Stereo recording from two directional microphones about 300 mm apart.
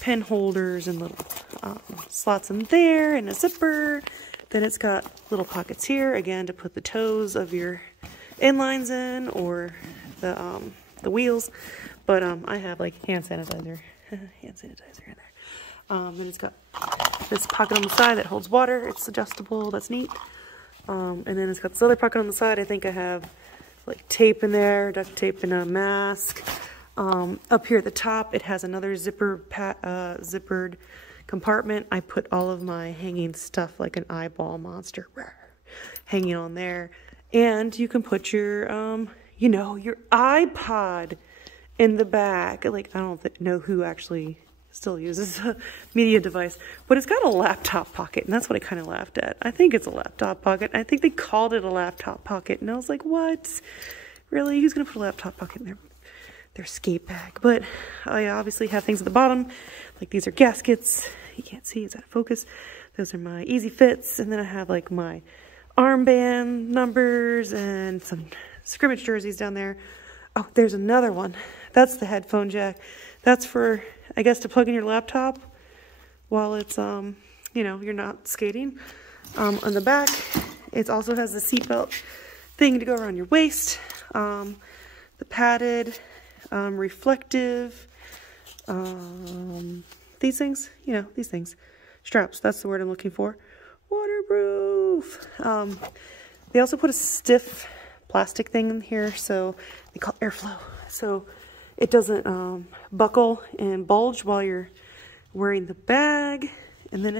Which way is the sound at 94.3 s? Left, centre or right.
Centre.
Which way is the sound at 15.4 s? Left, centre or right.
Centre.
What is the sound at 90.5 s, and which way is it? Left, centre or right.
Speech, centre.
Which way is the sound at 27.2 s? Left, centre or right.
Centre.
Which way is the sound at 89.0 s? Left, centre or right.
Centre.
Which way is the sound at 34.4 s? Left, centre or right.
Centre.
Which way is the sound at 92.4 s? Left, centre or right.
Centre.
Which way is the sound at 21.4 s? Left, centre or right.
Centre.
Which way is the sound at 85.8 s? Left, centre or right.
Centre.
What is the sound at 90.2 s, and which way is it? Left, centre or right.
Speech, centre.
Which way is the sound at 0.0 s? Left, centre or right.
Centre.